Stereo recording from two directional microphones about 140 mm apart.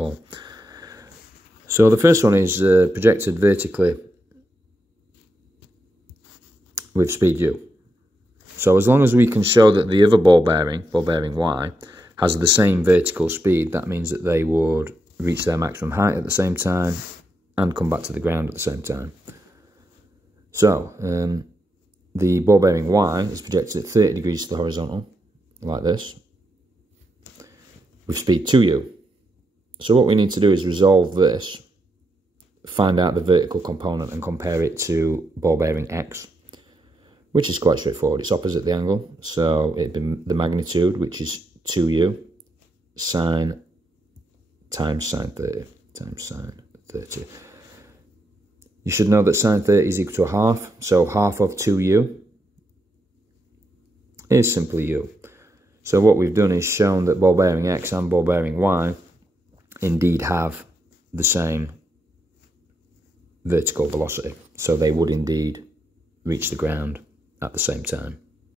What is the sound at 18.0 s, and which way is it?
Speech, 10° right (ahead or behind).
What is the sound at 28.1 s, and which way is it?
Speech, 30° right (ahead or behind).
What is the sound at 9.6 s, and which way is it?
Speech, 35° right (ahead or behind).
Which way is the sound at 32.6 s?
30° right (ahead or behind).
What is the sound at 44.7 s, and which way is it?
Speech, 30° right (ahead or behind).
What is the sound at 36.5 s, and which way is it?
Speech, 35° right (ahead or behind).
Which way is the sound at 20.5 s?
20° right (ahead or behind).